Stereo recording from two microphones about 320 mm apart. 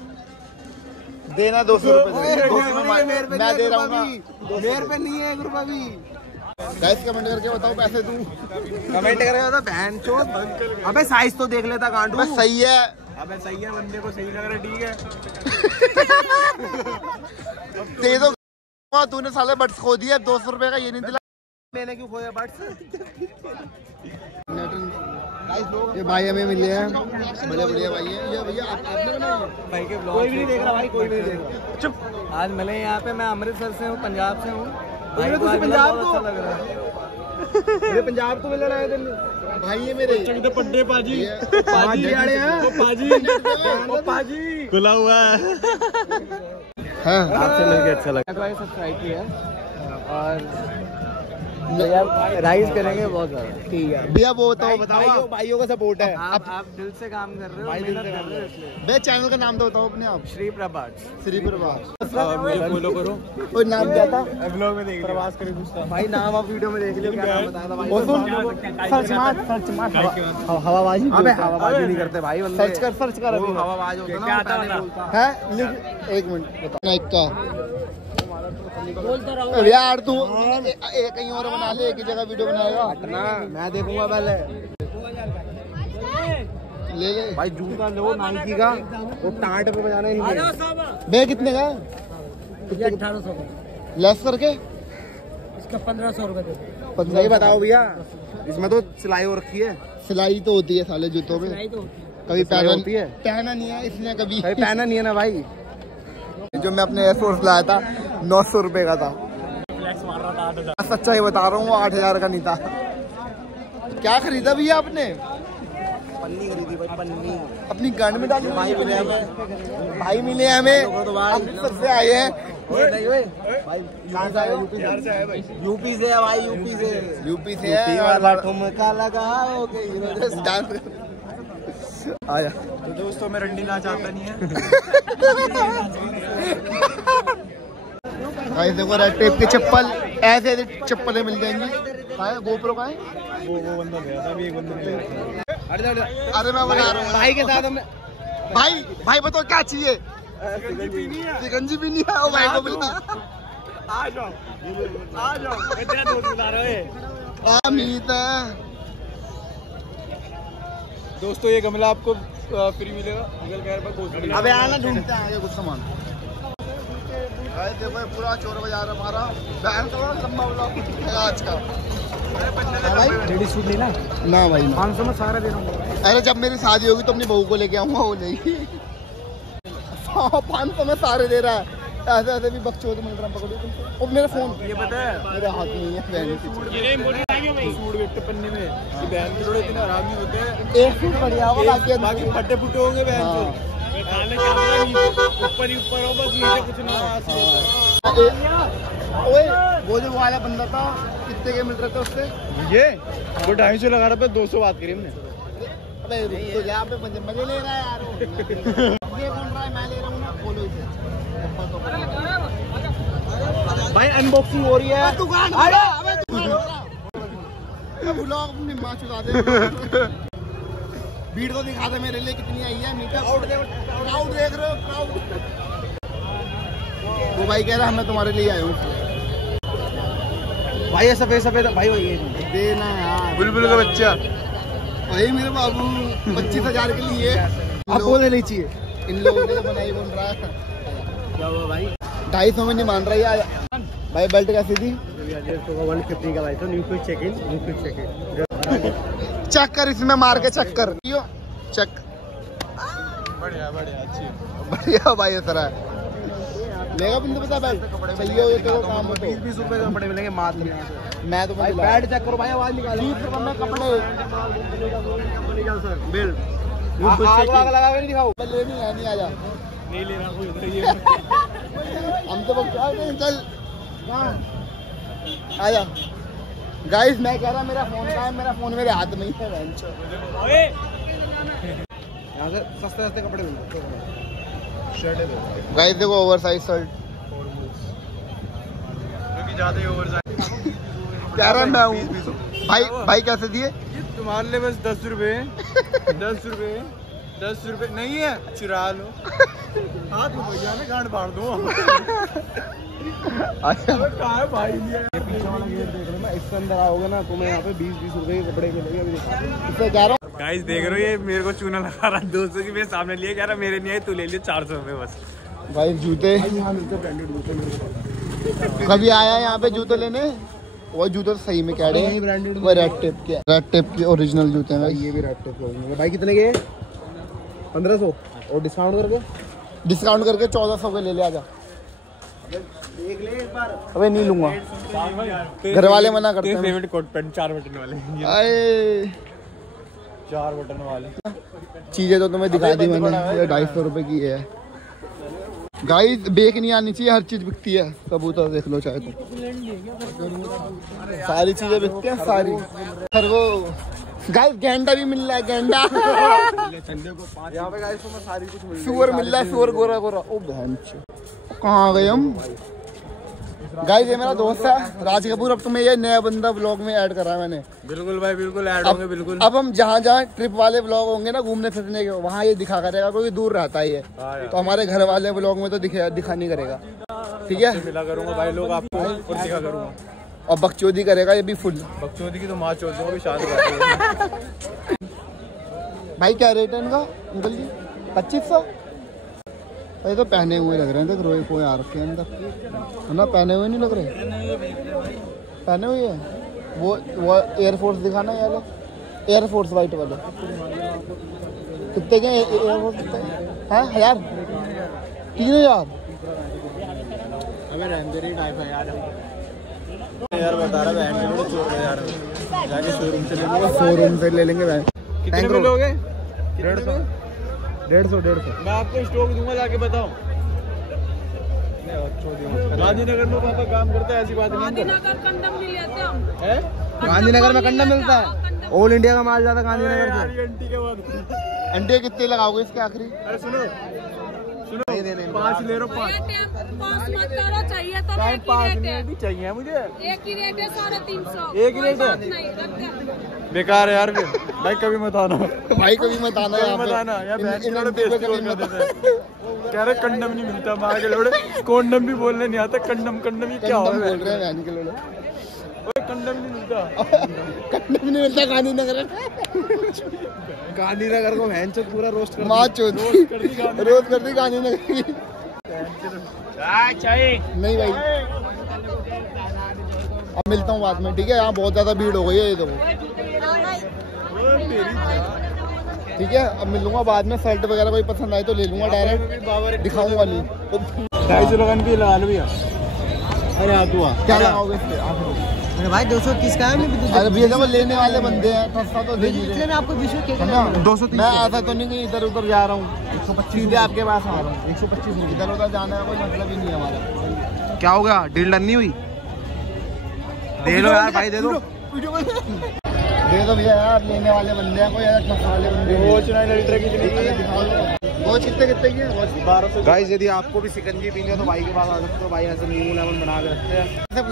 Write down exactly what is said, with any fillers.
देना दो सौ रुपए मैं दे रहा हूँ, मेरे पे नहीं है एक रुपया भी। गाइस कमेंट करके बताओ पैसे दूं, कमेंट करके बताओ बहन चोद। अबे साइज तो देख लेता गांडू। बस सही है, अबे सही है, बंदे को सही लग रहा है, ठीक है। दे दो, तूने साले बट्स खो दिया, दो सौ रुपए का ये नहीं दिला। मैंने क्यों खोया बट्स? ये भाई हमें मिले हैं, बड़े बढ़िया भाई है ये। भैया आपने बनाया? भाई के ब्लॉग कोई भी नहीं देख रहा भाई, कोई भी नहीं देख रहा। चुप। आज मिले यहाँ पे, मैं अमृतसर से हूँ, पंजाब से हूँ। पंजाब तो अच्छा लग रहा है। मेरे पंजाब तो मिलने आए थे भाई, ये मेरे पड्डे पाजी पाजी आड़े हैं, पाजी पाजी खुला हुआ है। हाँ आपसे मिलके अच्छा लगा। भाई सब्सक्राइब किया और राइज करेंगे बहुत ज्यादा, ठीक है भैया। वो बताओ बताओ भाइयों का सपोर्ट है, आप आप दिल से काम कर रहे हो, भाई दिल से काम कर रहे हो। भैया चैनल का नाम तो बताओ अपने आप। श्री प्रभात, श्री प्रभात मुझे फॉलो करो। और नाम क्या था? ब्लॉग में देख प्रवास करे पूछता भाई, नाम आप वीडियो में देख लियो, क्या नाम बताया था भाई? सर्च मार, सर्च मार, हवाबाजी। अबे हवाबाजी नहीं करते भाई, सर्च कर, सर्च कर। अभी हवाबाज होता है, क्या आता है? लिख एक मिनट बता। नाइक का बोलता रहा यार, तू एक कहीं और बना ले, एक ही जगह वीडियो बनाएगा ना, मैं देखूंगा पहले। ले ले भाई जूता लो नाइकी का, वो टाट पे बजाना ही नहीं। बे कितने का? अठारह सौ का लेस करके इसका पंद्रह सौ रुपए दे। पंद्रह बताओ भैया, इसमें तो सिलाई हो रखी है। सिलाई तो होती है साले जूतों में, कभी पहना होती है, पहना नहीं है इसने, कभी पहना नहीं है ना भाई। जो मैं अपने एयरफोर्स लाया था नौ सौ रुपए का था। सच्चाई बता रहा हूँ, आठ हजार का नहीं था। क्या खरीदा भैया आपने? पन्नी खरीदी भाई, पन्नी अपनी गांड में डाली। भाई मिले हमें, भाई मिले हमें, अमृतसर से आए हैं। भाई कहाँ से आए? यूपी से। यूपी से है भाई, यूपी से, यूपी से है। ठुमका लगाओ डांस आया। तो दोस्तों मैं रंडी नाच आता नहीं है। गाइस देखो रेड टेप की चप्पल, ऐसे चप्पलें मिल जाएंगी। गोप्रो का है वो, वो बंदा गया था, अभी एक बंदा गया। अरे अरे मैं बता रहा हूँ भाई के साथ में। भाई भाई बताओ क्या चाहिए? सिकंजी भी नहीं है भाई को मिलता। आ जाओ आ जाओ, इतने दोस्त बुला रहे हो। अमित दोस्तों ये गमला आपको फ्री मिलेगा। अबे आना ढूंढते हैं कुछ सामान। देखो पूरा चोर बाजार हमारा बहन का लंबा ब्लॉग आज का। भाई रेडी सूट लेना ना भाई, पाँच सौ में सारा दे रहा हूँ। अरे जब मेरी शादी होगी तो अपनी बहू को लेके आऊंगा, वो नहीं। पाँच सौ में सारे दे रहा है, ऐसे ऐसे भी बकचोद मिल रहा है। पकड़ो और मेरा फोन, ये पता है मेरे हाथ में है बहन की सूट वेट पन्ने में। बहन के थोड़े इतने आराम नहीं होते हैं, एक सूट बढ़िया होगा, बाकी बाकी फटे फुटे होंगे बहन। ऊपर ही ऊपर हो बस, नीचे कुछ ना। ओए वो जो वाला बंदा था कितने के मिल रहे थे उससे? ये वो ढाई सौ लगा रहा था, दो सौ बात करी हमने। अबे तो यहाँ पे मजे ले रहा है यार। ये कौन रहा है? मैं ले रहा हूँ ना, बोलो इसे। भाई अनबॉक्सिंग हो रही है। दुकान ब्लॉग अपनी माँ चुका दे। भीड़ तो दिखा दे मेरे लिए कितनी आई है। क्राउड देख रहे हो, क्राउड। वो भाई कह रहा है मैं तुम्हारे लिए आया हूँ। भाई ये सफेद सफेद भाई वही देना यार, बुलबुल का बच्चा भाई मेरे बाबू पच्चीस हजार के लिए आप बोले नहीं चाहिए। इन लोगों ने बनाई बोल रहा है। क्या हुआ भाई? ढाई सौ में नहीं मान रहा है भाई। बेल्ट कैसी थी? वन फिफ्टी का भाई। तो new quick check in, new quick check in. Check कर, इसमें मार के चेक कर। चेक बढ़िया बढ़िया अच्छी बढ़िया भाई। इस तरह लेगा बिंदु बता बेल्ट सही हो तो काम हो। बीस बीस रुपए के कपड़े मिलेंगे मात्र। मैं तो भाई बैठ चेक करो भाई, आवाज निकालो। बीस रुपए में कपड़े बेल्ट आग आग लगा के नहीं दिखाओ। ले नहीं है, नहीं आ जा, नहीं ले रहा कोई। हम तो चल कहां आजा गाइस, मैं कह रहा मेरा फोन कहाँ है, मेरा फोन मेरे हाथ में ही है। यहाँ से सस्ते सस्ते कपड़े मिलते हैं। शर्ट है गाइस, देखो ओवर साइज शर्ट, क्योंकि ज्यादा ही ओवर साइज कह रहा मैं हूँ भाई। भाई कैसे दिए तुम्हारे लिए? बस दस रुपए दस रुपए दस रुपए नहीं है, चुरा लो। हाथ में भैया ने गांड फाड़ दो। अच्छा भाई ये पीछे वाला गेट देख रहे हो ना, इसके अंदर आओगे ना तुम्हें यहाँ पे बीस बीस रुपए के कपड़े मिलेंगे। अभी इससे कह रहा हूँ गाइस, देख रहे हो ये मेरे को चूना लगा रहा दो सौ की, मेरे सामने लिए कह रहा मेरे नहीं है, तू ले लियो चार सौ रुपए बस। भाई जूते कभी आया यहाँ पे जूते लेने? वो जूते सही में कह रहे हैं ब्रांडेड, वो रेड टेप के रेड टेप के ओरिजिनल जूते हैं। ये भी रेड टेप के होंगे भाई। कितने के? पंद्रह सौ और डिस्काउंट करके डिस्काउंट करके चौदह सौ के ले ले। आजा देख ले एक बार। अबे नहीं लूंगा, घर वाले मना करते हैं। फेवरेट कोट पैंट चार बटन वाले, अरे चार बटन वाले चीजें तो तुम्हें दिखा दी मैंने। ये ढाई सौ रुपए की है गाइस। बेक नहीं आनी चाहिए, हर चीज बिकती है। कबूतर देख लो चाहे तो, सारी चीजें बिकती हैं सारी। गाइस गेंडा भी मिल रहा है, गेंडा यहाँ पे गाइस तुम्हें सारी कुछ मिल रहा है। सुअर मिल रहा है, सुअर गोरा गोरा। ओ बहन कहाँ गए हम? गाइस ये मेरा दोस्त है राज कपूर। अब तुम्हें ये नया बंदा ब्लॉग में ऐड करा है मैंने। बिल्कुल भाई बिल्कुल ऐड होंगे बिल्कुल। अब हम जहाँ जहाँ ट्रिप वाले ब्लॉग होंगे ना, घूमने फिरने के, वहाँ ये दिखा करेगा, क्योंकि दूर रहता ही है। तो हमारे घर वाले ब्लॉग में तो दिखा दिखा नहीं करेगा, ठीक है? मिला करूंगा भाई लोग आपको और दिखा करूंगा। और बकचोदी करेगा ये भी फुल। बकचोदी की तो माँ चोद दूंगा, शादी भाई। क्या रेट है इनका अंकल जी? पच्चीस सौ। ये तो पहने हुए लग रहे हैं, देख रोए कोई आ रखे हैं अंदर है ना, पहने हुए नहीं लग रहे। पहने हुए हैं वो वो एयरफोर्स दिखाना यार, एयरफोर्स वाइट वाले कितने के? एयरफोर्स कितने हैं? हजार तीन हजार यार बता रहा है यार, जाके शोरूम से ले लूंगा। शोरूम से ले लेंगे भाई। कितने में लोगे? डेढ़ सौ डेढ़ सौ डेढ़ सौ मैं आपको स्टॉक दूंगा, जाके बताओ। गांधीनगर में पापा काम करता है, ऐसी बात नहीं है। गांधीनगर में कंडम मिलता है, ऑल इंडिया का माल जाता है गांधीनगर से। अंटी के बाद अंडे कितने लगाओगे इसके आखिरी? अरे सुनो सुनो, पाँच ले लो। पाँच चाहिए तो पाँच चाहिए मुझे। एक ही रेट है, साढ़े तीन सौ। एक ही रेट है, बेकार है यार। भाई कभी मत आना, भाई कभी मत आना, मत आना यार। कह रहे कंडम नहीं मिलता, मार के लोड़े। कोंडम भी बोलने नहीं आता, कंडम कंडम ही क्या बोल रहे हैं के लोड़े। कंडम नहीं मिलता, कंडम नहीं मिलता गांधीनगर। गांधीनगर को भैंस पूरा रोस्ट कर मार चोद रोस्ट कर दी गांधीनगर की। नहीं भाई अब मिलता हूँ बाद में, ठीक है? यहाँ बहुत ज्यादा भीड़ हो गई है ये तो, ठीक है? अब मिलूंगा बाद में। शर्ट वगैरह कोई पसंद आए तो ले लूंगा, डायरेक्ट दिखाऊंगा नहीं। ढाई सौ लगान भी लगा लो भैया। अरे आप क्या लगाओगे इसके? अरे भाई दो सौ तीस का है। अरे भैया जब लेने वाले बंदे हैं सस्ता तो इसलिए मैं आपको बीस में दो सौ तीस। मैं ऐसा तो नहीं कि इधर उधर जा रहा हूँ, एक सौ पच्चीस आपके पास आ रहा हूँ। एक सौ पच्चीस इधर उधर जाने का कोई मतलब ही नहीं है हमारा। क्या होगा? डील डन नहीं हुई? दे लो यार भाई, दे दो दे दो भैया यार। लेने वाले बंदे हैं, कोई ऐसा वाले बंदे। वॉच नाइन अल्ट्रा की वॉच कितने कितने की है? बारह सौ। गाइस यदि आपको भी सिकंजी पीनी है तो भाई के पास आ सकते हो। भाई ऐसे नींबू लेमन बना के रखते हैं।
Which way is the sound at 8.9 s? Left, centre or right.
Left.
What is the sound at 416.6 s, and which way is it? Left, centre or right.
Speech, centre.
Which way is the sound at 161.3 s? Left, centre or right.
Centre.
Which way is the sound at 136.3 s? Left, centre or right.
Centre.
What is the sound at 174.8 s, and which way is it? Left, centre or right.
Speech, centre.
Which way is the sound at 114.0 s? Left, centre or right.
Centre.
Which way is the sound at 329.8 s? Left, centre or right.
Centre.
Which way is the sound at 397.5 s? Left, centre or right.
Centre.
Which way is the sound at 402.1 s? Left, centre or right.
Centre.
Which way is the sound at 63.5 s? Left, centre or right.
Centre.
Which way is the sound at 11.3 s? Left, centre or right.
Centre.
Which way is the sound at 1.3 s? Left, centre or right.
Left.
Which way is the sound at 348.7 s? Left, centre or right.
Centre.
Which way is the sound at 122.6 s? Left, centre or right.
Centre.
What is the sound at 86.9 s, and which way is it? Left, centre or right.
Speech, centre.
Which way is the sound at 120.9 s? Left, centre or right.
Centre.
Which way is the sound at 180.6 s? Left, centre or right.
Centre.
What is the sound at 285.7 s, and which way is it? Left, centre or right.
Speech, centre.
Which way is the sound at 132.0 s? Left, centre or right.
Centre.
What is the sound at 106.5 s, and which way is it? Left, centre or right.
Speech, centre.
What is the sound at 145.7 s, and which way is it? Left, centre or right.
Speech, left.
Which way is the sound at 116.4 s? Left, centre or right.
Centre.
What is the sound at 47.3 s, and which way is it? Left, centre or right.
A man's voice, left.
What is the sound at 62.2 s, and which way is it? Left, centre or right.
Speech, centre.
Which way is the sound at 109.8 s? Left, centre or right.
Centre.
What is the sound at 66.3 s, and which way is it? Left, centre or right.
Speech, centre.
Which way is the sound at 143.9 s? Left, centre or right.
Centre.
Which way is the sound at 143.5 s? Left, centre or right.
Centre.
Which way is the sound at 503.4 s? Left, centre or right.
Centre.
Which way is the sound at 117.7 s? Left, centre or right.
Centre.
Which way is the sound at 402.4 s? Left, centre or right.
Centre.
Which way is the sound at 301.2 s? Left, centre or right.
Centre.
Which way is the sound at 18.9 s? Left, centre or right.
Centre.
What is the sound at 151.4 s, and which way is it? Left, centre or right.
A man's voice, centre.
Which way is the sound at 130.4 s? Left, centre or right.
Centre.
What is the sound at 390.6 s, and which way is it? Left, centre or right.
A man's voice, right.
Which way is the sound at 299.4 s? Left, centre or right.
Centre.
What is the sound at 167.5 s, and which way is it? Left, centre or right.
Speech, centre.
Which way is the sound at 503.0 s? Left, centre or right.
Centre.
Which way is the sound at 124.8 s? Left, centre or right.
Right.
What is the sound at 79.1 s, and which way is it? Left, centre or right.
Speech, centre.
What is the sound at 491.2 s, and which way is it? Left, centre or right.
Speech, centre.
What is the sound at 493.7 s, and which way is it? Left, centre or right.
Speech, centre.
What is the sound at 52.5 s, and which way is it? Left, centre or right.
Speech, centre.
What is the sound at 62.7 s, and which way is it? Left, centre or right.
Speech, left.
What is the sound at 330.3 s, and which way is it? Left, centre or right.
A man's voice, centre.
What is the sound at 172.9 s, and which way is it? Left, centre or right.
Speech, left.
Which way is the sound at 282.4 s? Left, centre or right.
Left.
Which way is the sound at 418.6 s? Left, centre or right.
Centre.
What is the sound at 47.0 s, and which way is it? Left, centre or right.
Speech, centre.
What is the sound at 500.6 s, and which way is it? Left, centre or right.
Speech, centre.